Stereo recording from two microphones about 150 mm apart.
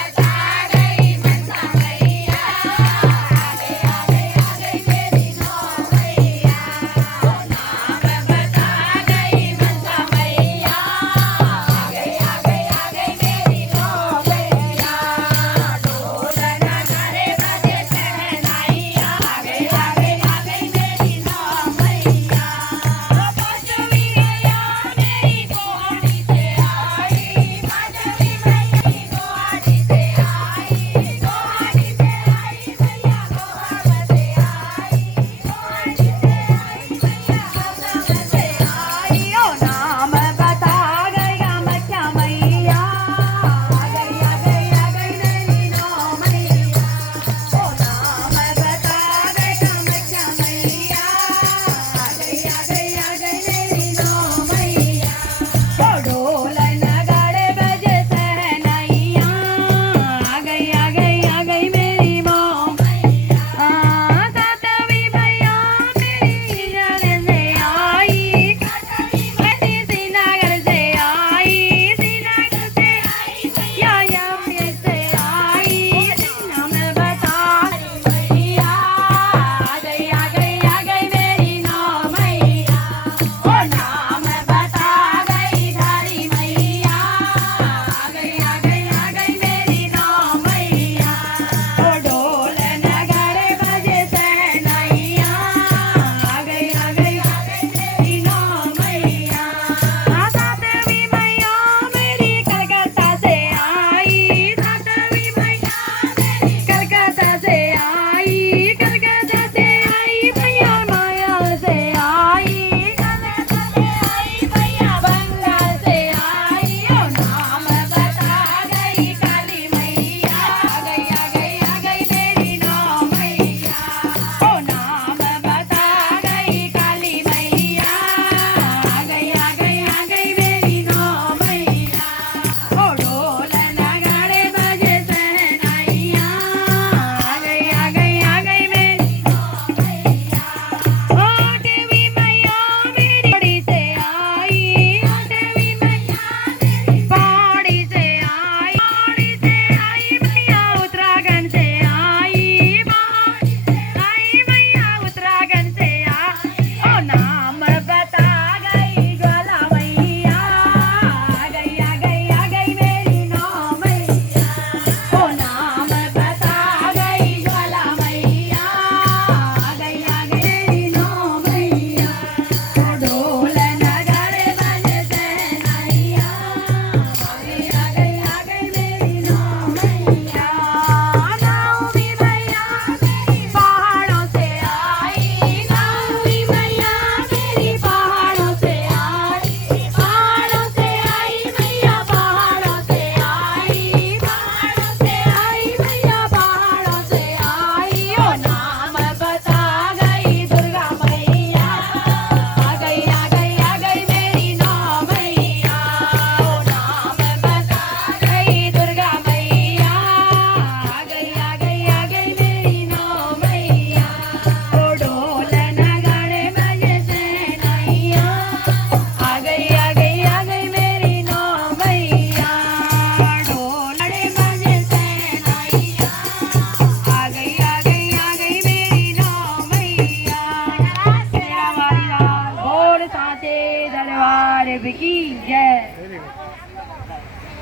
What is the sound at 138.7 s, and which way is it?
Music, 35° right (ahead or behind).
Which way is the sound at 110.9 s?
30° right (ahead or behind).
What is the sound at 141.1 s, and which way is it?
Music, 40° right (ahead or behind).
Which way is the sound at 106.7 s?
75° right (ahead or behind).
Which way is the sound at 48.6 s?
70° right (ahead or behind).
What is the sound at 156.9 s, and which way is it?
Music, 90° right.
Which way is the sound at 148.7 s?
90° right.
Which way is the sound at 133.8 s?
30° left (ahead or behind).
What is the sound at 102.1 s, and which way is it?
Music, 45° right (ahead or behind).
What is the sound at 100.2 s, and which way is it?
Music, 20° right (ahead or behind).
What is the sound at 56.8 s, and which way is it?
Music, 65° right (ahead or behind).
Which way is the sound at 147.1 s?
90° right.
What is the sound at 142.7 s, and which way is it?
Music, 40° right (ahead or behind).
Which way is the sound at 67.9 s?
60° right (ahead or behind).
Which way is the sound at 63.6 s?
90° right.